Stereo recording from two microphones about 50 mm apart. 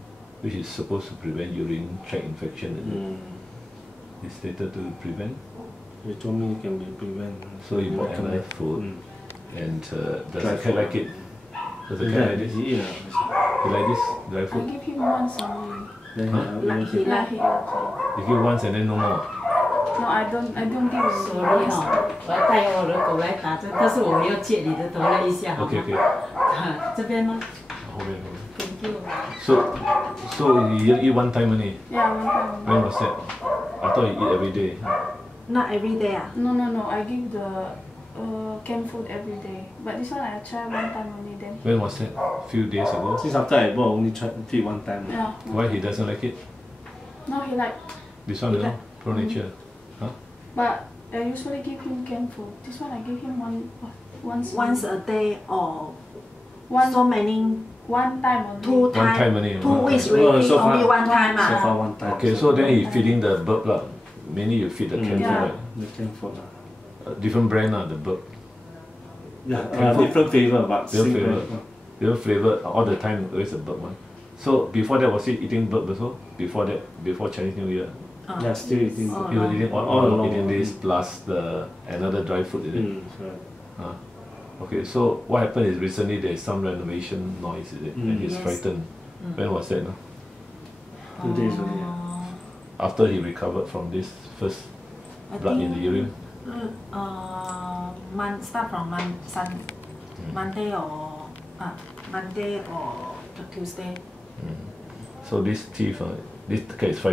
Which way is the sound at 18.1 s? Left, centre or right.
Centre.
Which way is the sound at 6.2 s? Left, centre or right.
Centre.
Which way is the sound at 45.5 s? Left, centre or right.
Centre.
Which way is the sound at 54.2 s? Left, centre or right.
Left.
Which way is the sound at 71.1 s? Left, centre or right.
Centre.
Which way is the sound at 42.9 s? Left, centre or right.
Centre.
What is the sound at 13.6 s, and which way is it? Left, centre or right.
Speech, centre.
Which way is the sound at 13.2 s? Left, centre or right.
Centre.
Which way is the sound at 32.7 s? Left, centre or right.
Centre.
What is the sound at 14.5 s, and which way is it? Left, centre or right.
A woman's voice, centre.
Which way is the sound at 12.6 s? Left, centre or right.
Centre.